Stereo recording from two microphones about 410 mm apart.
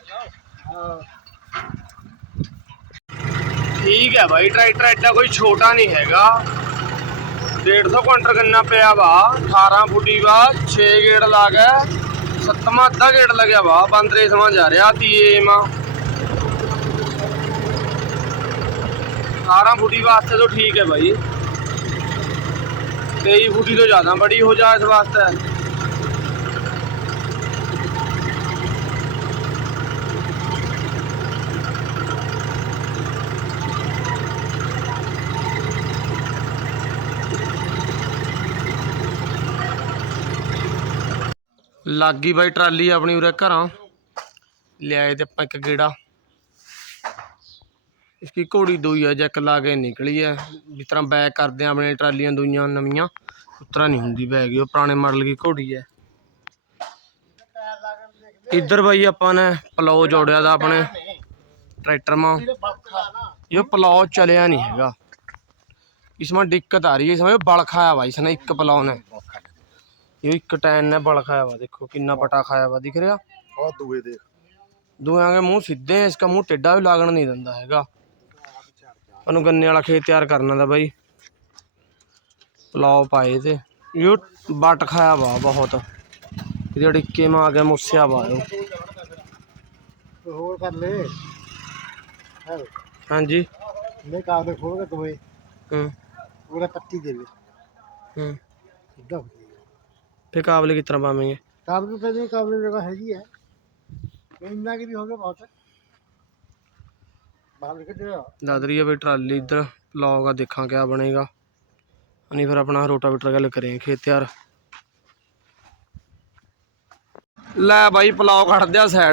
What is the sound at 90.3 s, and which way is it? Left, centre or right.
Speech, centre.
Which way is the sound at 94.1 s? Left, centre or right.
Centre.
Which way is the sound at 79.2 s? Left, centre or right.
Left.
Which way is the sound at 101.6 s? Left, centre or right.
Left.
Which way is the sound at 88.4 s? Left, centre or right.
Left.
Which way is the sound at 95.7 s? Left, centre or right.
Left.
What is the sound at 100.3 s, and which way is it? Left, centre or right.
A man's voice, left.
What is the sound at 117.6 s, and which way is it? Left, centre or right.
A man's voice, left.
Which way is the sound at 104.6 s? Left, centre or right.
Left.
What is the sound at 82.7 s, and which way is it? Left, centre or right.
Speech, left.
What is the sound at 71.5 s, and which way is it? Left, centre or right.
Speech, left.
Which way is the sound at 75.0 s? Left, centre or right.
Left.